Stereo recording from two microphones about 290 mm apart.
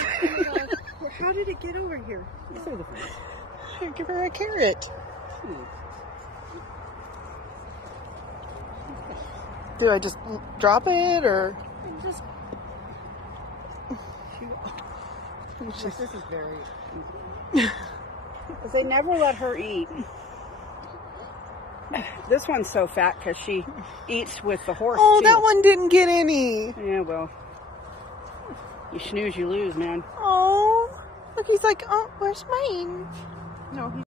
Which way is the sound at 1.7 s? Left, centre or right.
Right.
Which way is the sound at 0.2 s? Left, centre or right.
Centre.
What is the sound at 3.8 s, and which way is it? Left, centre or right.
Speech, right.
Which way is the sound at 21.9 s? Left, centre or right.
Centre.